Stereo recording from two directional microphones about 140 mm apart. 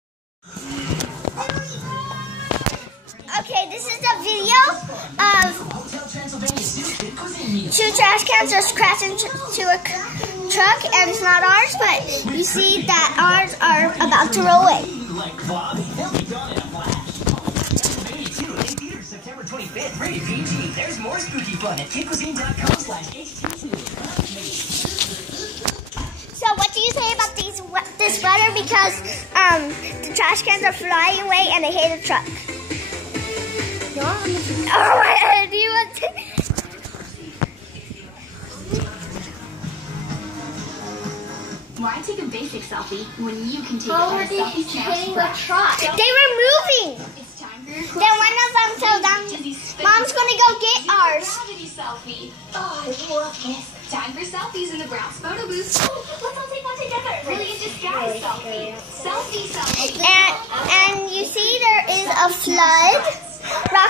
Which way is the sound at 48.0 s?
60° right (ahead or behind).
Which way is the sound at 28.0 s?
30° right (ahead or behind).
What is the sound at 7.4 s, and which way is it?
A woman's voice, 15° right (ahead or behind).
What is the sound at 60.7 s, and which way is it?
Child singing, 5° right (ahead or behind).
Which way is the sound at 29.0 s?
15° right (ahead or behind).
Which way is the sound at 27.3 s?
15° right (ahead or behind).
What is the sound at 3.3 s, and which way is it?
A woman's voice, 15° right (ahead or behind).